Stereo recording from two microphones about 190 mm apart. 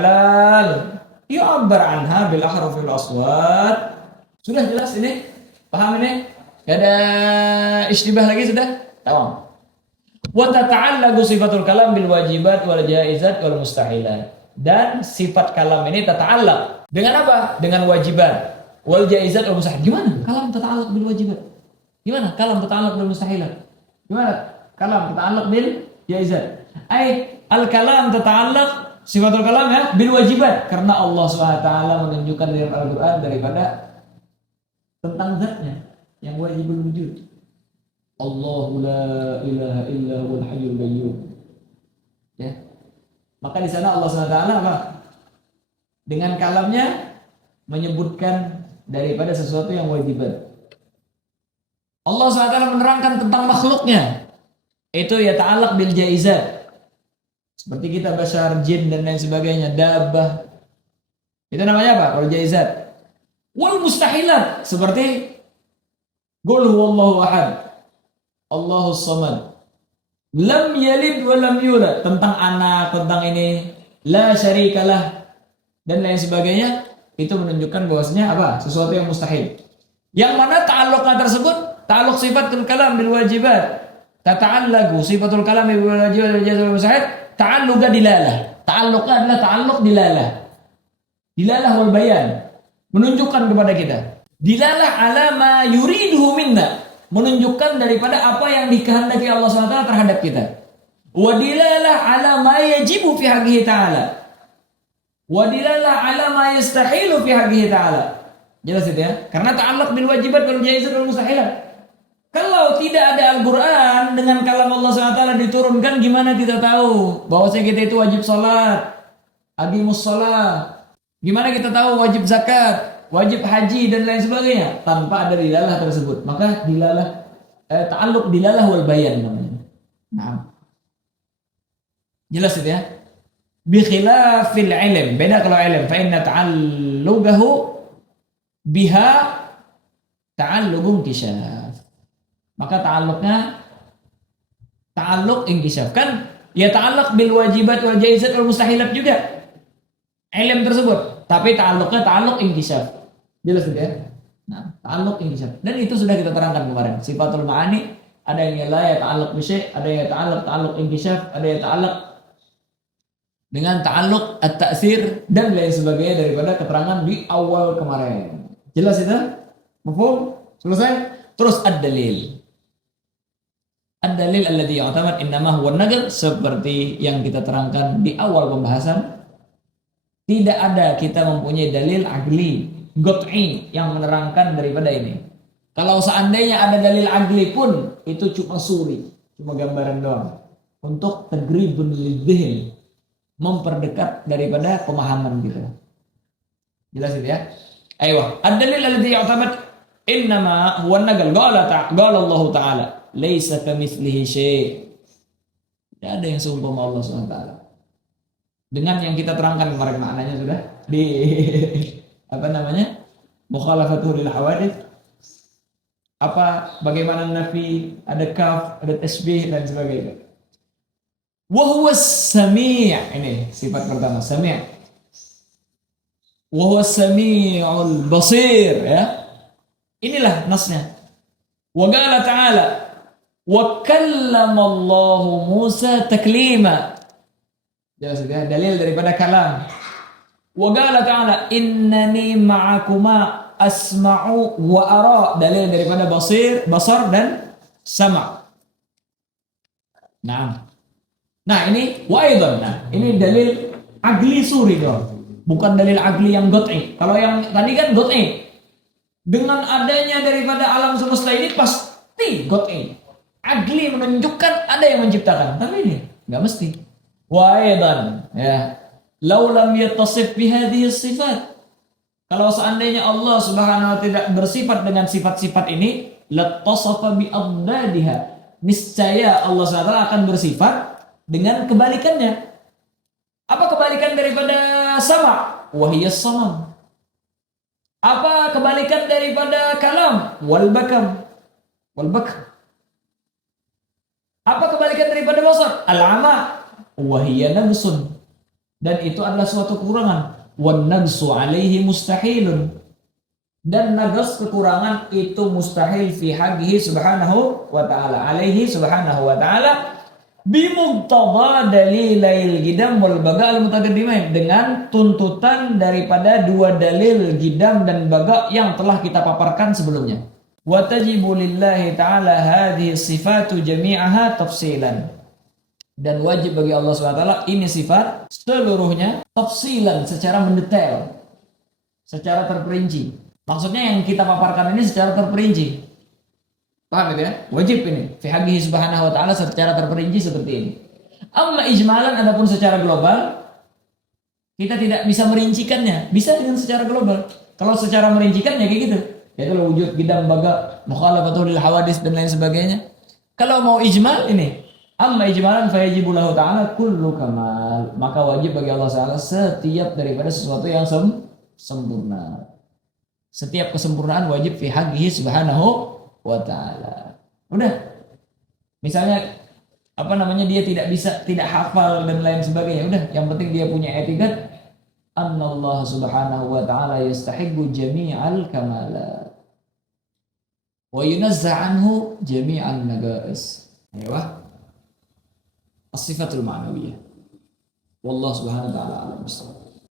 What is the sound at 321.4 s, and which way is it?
Speech, 45° right (ahead or behind).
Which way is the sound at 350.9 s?
45° right (ahead or behind).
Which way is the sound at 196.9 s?
50° right (ahead or behind).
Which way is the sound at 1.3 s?
50° right (ahead or behind).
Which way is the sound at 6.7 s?
50° right (ahead or behind).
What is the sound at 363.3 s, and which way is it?
Speech, 45° right (ahead or behind).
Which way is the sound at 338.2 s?
45° right (ahead or behind).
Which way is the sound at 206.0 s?
45° right (ahead or behind).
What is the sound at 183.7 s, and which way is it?
Speech, 50° right (ahead or behind).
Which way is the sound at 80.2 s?
45° right (ahead or behind).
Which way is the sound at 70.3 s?
45° right (ahead or behind).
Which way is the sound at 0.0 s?
45° right (ahead or behind).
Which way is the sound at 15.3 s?
50° right (ahead or behind).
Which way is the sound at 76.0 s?
45° right (ahead or behind).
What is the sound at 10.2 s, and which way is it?
A man's voice, 50° right (ahead or behind).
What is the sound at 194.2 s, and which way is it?
Speech, 45° right (ahead or behind).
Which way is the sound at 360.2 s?
45° right (ahead or behind).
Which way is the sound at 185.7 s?
45° right (ahead or behind).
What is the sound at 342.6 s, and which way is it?
Speech, 45° right (ahead or behind).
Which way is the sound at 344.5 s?
45° right (ahead or behind).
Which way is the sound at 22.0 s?
45° right (ahead or behind).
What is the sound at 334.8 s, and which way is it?
Speech, 45° right (ahead or behind).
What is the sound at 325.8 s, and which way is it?
Speech, 45° right (ahead or behind).